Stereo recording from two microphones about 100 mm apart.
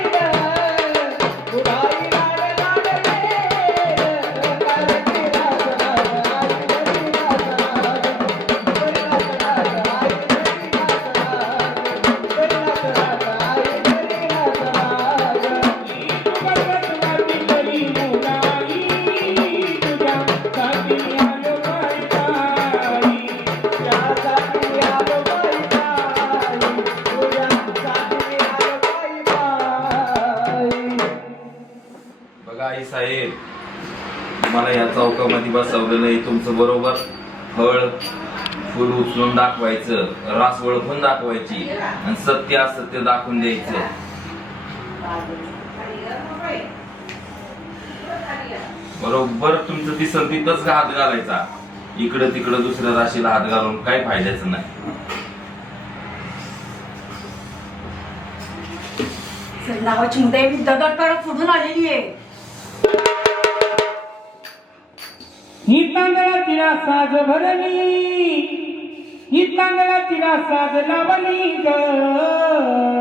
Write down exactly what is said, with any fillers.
आई साहेब, मला या चौकामध्ये बसवलं नाही. तुमचं बरोबर फळ फुल उचलून दाखवायचं, रास ओळखून दाखवायची आणि सत्य असत्य दाखवून द्यायचं. बरोबर तुमचं दिसल तिथंच हात घालायचा. इकडं तिकडं दुसऱ्या राशीला हात घालून काही फायद्याचं नाही. नावाची मुद्दा मी दगड काढत सोडून आलेली आहे. ही तांदळा तिला साज भरली, ही तांदळा तिला साज लावली ग.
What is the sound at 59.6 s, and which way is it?
A woman's voice, 5° right (ahead or behind).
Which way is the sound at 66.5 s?
Centre (ahead or behind).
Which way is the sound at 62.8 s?
50° left (ahead or behind).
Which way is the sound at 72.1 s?
15° left (ahead or behind).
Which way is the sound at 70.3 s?
5° left (ahead or behind).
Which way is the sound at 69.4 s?
Centre (ahead or behind).